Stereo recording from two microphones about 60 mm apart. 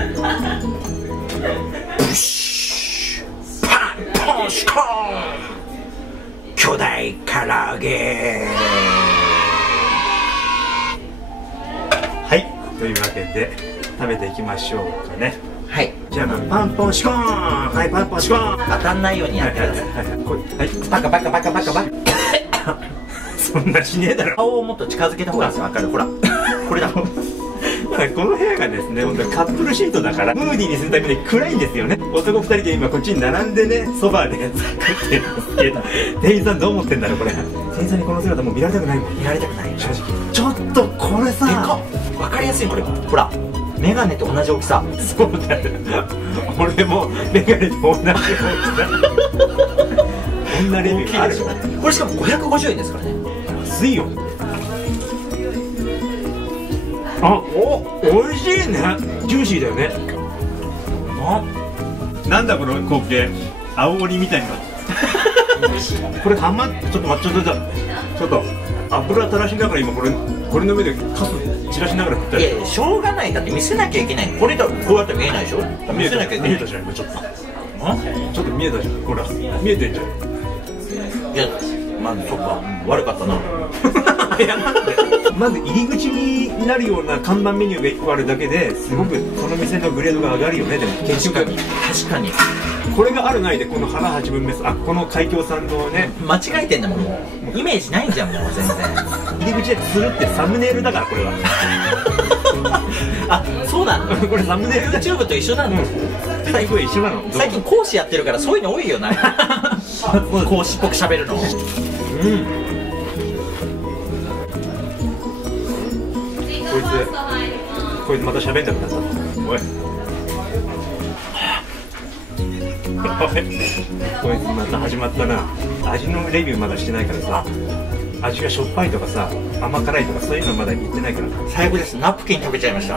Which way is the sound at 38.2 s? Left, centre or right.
Left.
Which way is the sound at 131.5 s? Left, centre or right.
Centre.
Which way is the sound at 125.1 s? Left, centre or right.
Left.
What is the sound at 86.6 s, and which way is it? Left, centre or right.
Speech, left.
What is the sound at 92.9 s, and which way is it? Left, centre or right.
Speech, left.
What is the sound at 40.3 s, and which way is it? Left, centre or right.
Speech, centre.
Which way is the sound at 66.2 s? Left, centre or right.
Left.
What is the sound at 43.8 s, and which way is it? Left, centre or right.
Speech, centre.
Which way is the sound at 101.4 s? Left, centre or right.
Centre.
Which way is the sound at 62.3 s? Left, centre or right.
Centre.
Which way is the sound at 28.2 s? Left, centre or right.
Left.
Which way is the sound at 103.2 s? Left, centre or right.
Centre.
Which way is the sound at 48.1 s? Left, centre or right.
Centre.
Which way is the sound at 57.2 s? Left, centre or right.
Left.